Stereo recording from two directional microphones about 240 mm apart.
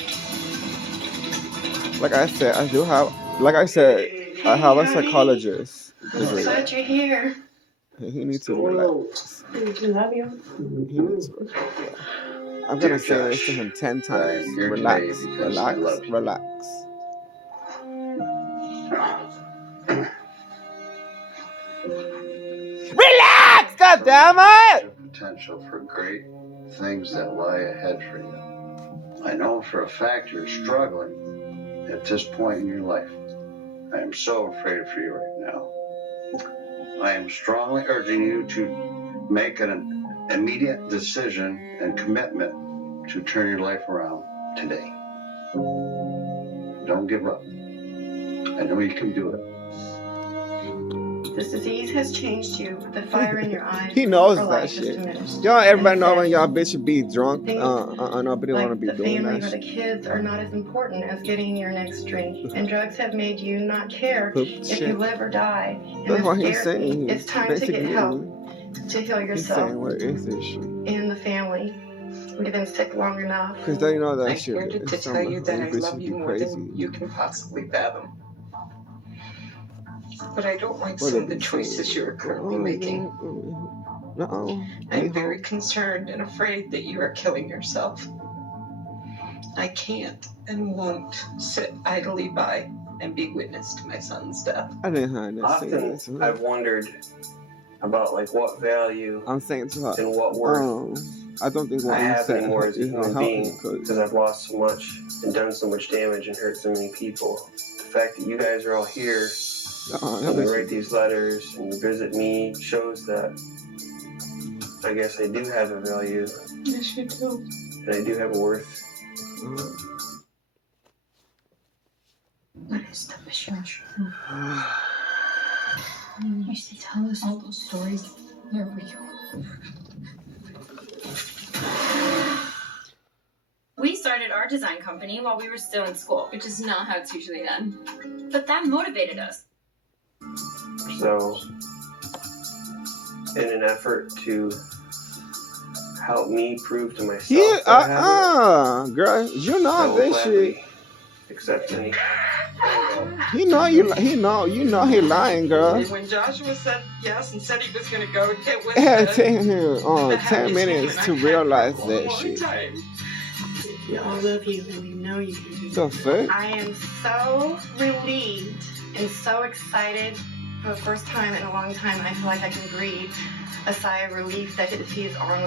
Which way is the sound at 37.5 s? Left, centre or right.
Right.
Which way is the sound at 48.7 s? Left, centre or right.
Right.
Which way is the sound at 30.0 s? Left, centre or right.
Right.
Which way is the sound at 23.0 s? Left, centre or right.
Centre.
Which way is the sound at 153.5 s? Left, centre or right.
Centre.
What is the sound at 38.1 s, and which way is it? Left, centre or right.
Speech, right.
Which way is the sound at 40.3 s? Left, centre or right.
Right.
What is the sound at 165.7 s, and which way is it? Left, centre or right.
Speech, centre.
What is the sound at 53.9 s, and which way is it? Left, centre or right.
Speech, centre.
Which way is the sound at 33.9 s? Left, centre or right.
Right.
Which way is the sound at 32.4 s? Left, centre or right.
Right.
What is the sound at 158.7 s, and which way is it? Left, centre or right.
Speech, centre.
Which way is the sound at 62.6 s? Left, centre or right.
Right.